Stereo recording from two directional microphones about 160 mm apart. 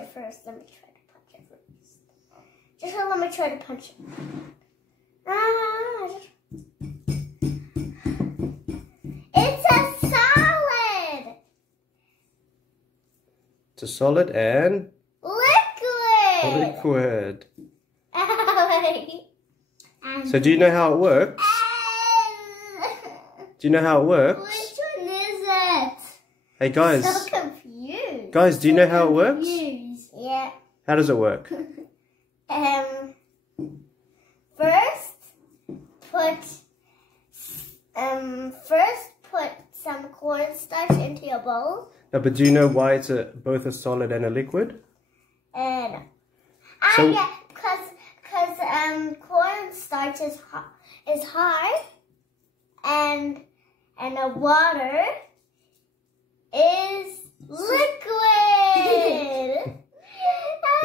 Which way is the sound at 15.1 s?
30° left (ahead or behind).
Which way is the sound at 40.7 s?
30° left (ahead or behind).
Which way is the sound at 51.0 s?
30° left (ahead or behind).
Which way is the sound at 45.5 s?
20° left (ahead or behind).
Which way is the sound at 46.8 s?
20° left (ahead or behind).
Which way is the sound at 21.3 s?
20° right (ahead or behind).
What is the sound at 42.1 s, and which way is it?
Speech, 5° right (ahead or behind).